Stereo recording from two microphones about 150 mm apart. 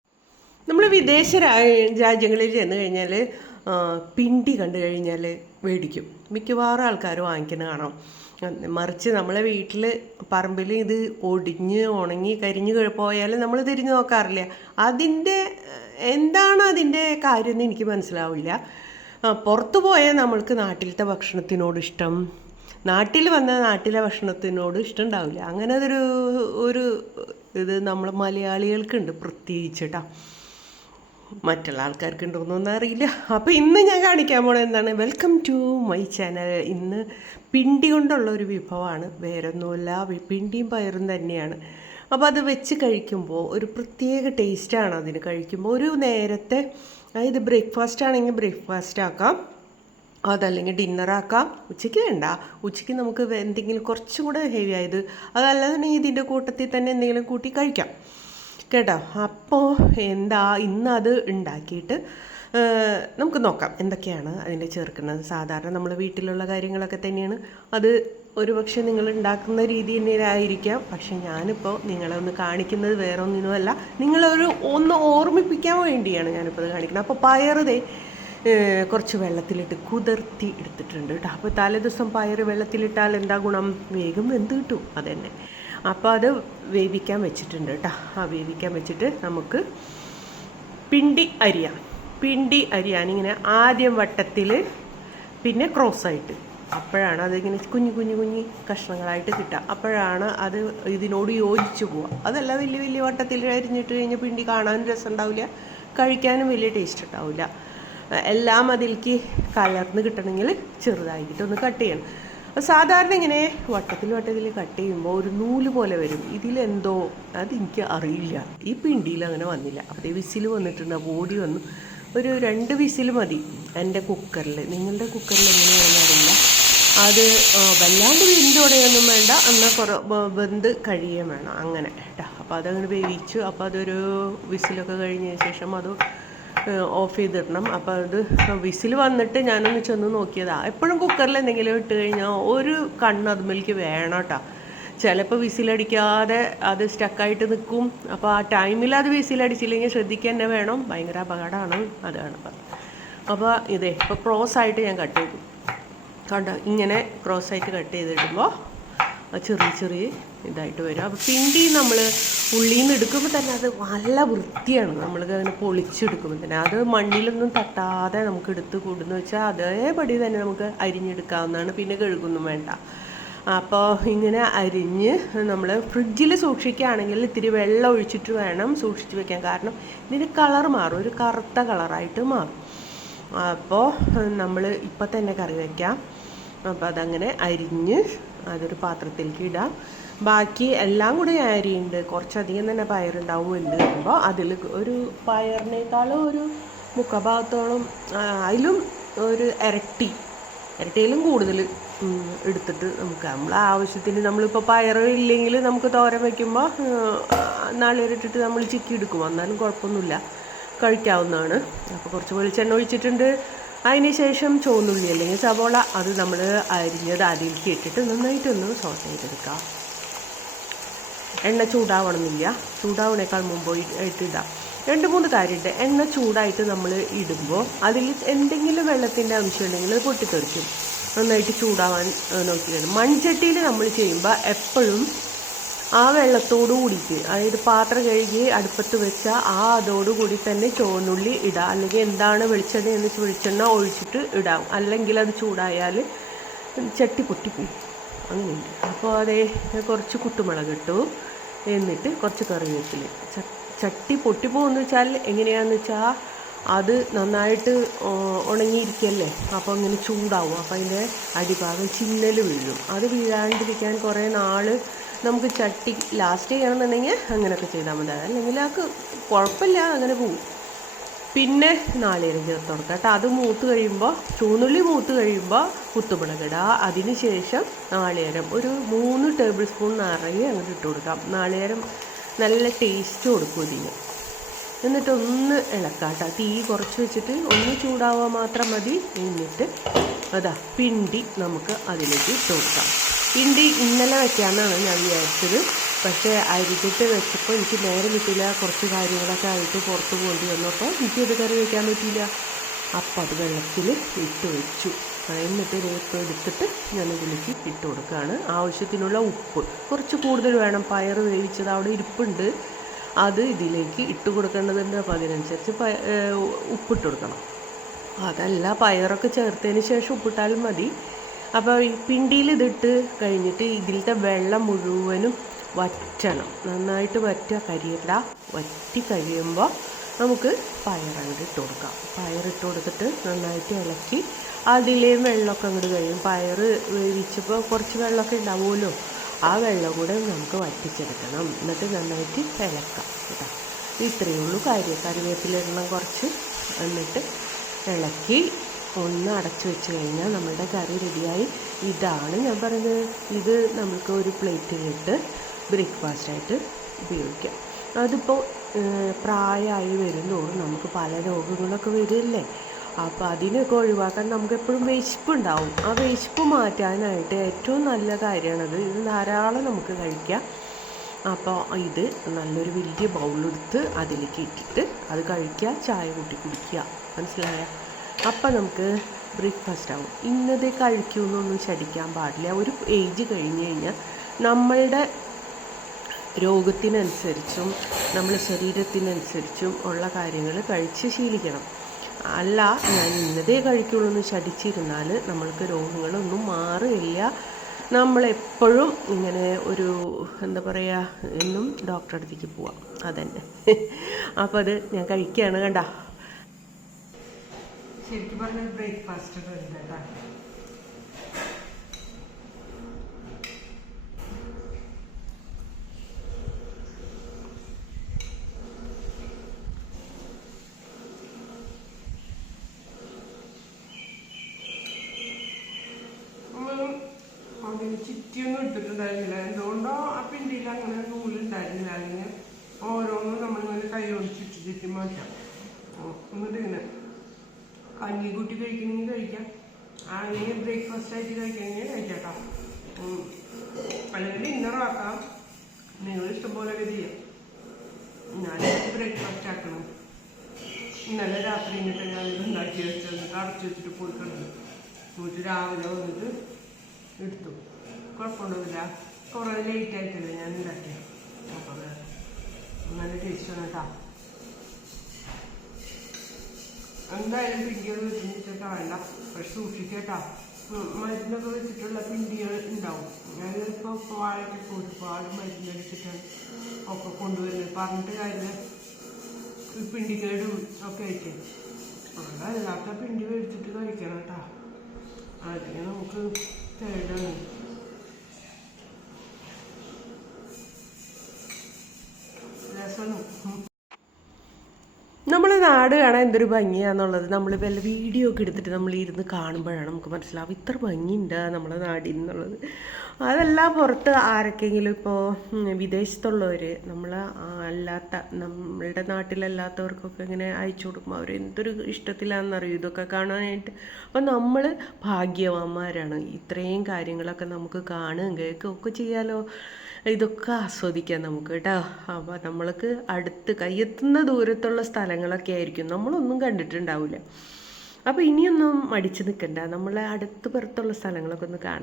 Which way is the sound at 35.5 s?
40° right (ahead or behind).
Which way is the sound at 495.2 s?
20° right (ahead or behind).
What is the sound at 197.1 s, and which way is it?
Speech, 20° right (ahead or behind).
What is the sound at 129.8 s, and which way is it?
A woman's voice, 20° right (ahead or behind).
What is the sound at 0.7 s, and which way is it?
Speech, 20° right (ahead or behind).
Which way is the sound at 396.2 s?
15° right (ahead or behind).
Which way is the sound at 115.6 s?
15° right (ahead or behind).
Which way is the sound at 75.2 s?
20° right (ahead or behind).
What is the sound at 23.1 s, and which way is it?
Speech, 25° right (ahead or behind).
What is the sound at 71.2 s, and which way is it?
Speech, 10° right (ahead or behind).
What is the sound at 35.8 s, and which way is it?
A woman's voice, 15° right (ahead or behind).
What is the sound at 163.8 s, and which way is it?
A woman's voice, 20° right (ahead or behind).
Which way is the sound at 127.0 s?
40° right (ahead or behind).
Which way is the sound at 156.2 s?
15° right (ahead or behind).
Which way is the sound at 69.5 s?
20° right (ahead or behind).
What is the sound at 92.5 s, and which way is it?
A woman's voice, 15° right (ahead or behind).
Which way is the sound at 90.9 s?
15° right (ahead or behind).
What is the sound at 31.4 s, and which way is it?
Speech, 20° right (ahead or behind).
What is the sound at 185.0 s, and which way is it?
Speech, 20° right (ahead or behind).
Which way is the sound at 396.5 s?
25° right (ahead or behind).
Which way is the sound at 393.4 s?
25° right (ahead or behind).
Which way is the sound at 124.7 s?
40° right (ahead or behind).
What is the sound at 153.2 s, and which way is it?
A woman's voice, 15° right (ahead or behind).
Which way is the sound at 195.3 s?
30° right (ahead or behind).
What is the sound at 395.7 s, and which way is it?
Speech, 30° right (ahead or behind).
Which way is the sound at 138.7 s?
10° right (ahead or behind).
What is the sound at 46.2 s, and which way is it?
A woman's voice, 20° right (ahead or behind).